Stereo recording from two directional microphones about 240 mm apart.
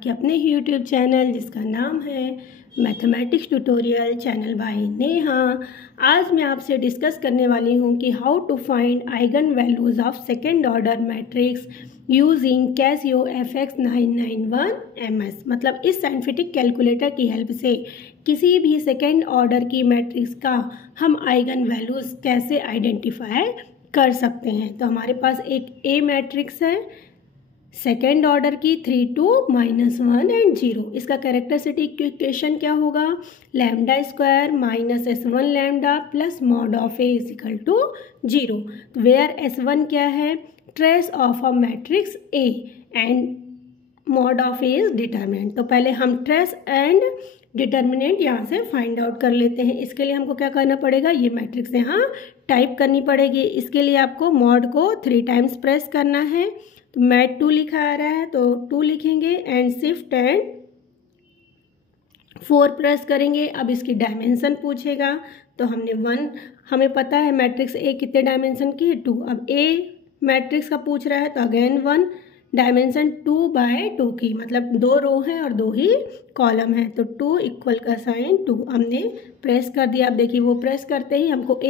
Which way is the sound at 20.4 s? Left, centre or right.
Left.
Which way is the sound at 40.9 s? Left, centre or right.
Left.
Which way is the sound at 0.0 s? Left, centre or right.
Left.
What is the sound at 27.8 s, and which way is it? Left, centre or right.
A woman's voice, left.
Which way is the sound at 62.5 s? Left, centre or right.
Left.